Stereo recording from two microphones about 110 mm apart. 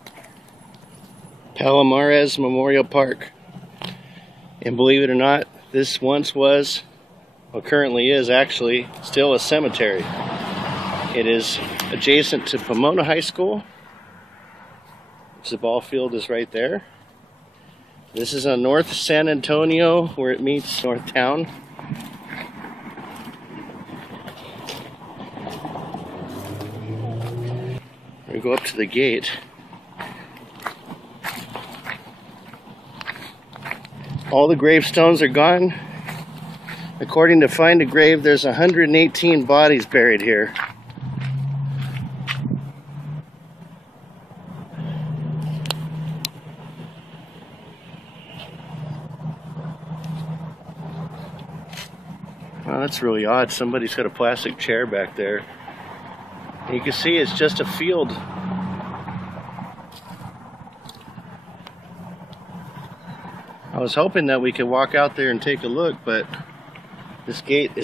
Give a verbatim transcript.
Palomares Memorial Park. And believe it or not, this once was, well, currently is actually still a cemetery. It is adjacent to Pomona High School. The ball field is right there. This is on North San Antonio, where it meets North Town. We go up to the gate. All the gravestones are gone. According to Find a Grave, there's one hundred eighteen bodies buried here. Wow, that's really odd. Somebody's got a plastic chair back there. And you can see it's just a field. I was hoping that we could walk out there and take a look, but this gate is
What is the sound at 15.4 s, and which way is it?
Speech, centre (ahead or behind).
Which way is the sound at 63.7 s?
Centre (ahead or behind).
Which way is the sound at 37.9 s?
35° left (ahead or behind).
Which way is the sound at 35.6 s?
Centre (ahead or behind).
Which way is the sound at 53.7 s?
10° left (ahead or behind).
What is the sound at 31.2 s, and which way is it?
Biting, centre (ahead or behind).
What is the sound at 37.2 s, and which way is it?
Speech, 20° left (ahead or behind).